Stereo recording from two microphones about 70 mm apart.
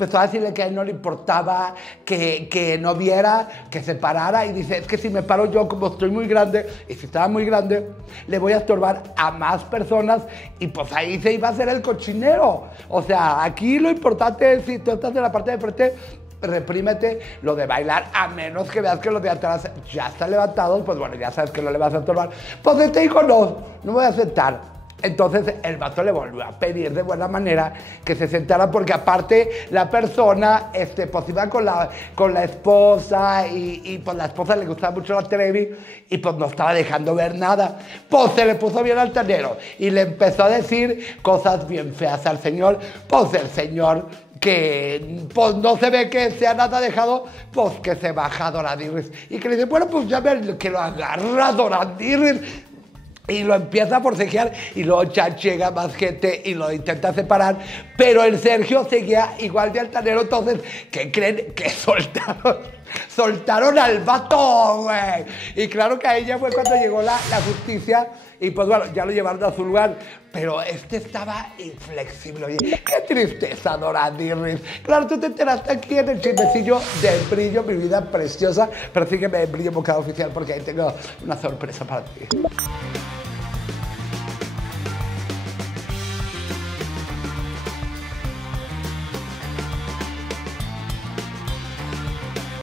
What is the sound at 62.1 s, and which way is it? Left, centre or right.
Speech, left.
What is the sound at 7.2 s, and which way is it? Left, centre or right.
Speech, left.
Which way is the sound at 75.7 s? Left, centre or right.
Centre.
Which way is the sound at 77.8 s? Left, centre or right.
Left.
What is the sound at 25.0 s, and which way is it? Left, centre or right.
A man's voice, left.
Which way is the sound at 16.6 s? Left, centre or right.
Left.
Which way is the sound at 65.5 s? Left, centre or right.
Centre.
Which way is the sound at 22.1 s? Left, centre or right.
Left.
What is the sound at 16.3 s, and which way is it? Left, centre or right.
Speech, left.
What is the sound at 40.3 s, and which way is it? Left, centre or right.
A man's voice, left.